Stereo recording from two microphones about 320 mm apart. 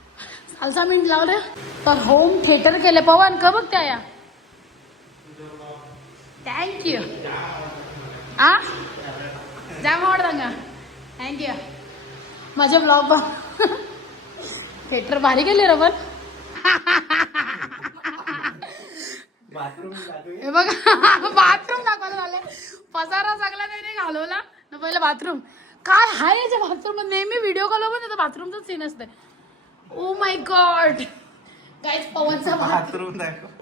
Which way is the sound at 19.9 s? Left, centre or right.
Centre.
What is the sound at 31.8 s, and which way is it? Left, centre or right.
A woman's voice, centre.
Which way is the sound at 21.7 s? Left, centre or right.
Centre.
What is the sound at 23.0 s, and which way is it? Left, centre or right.
A woman's voice, centre.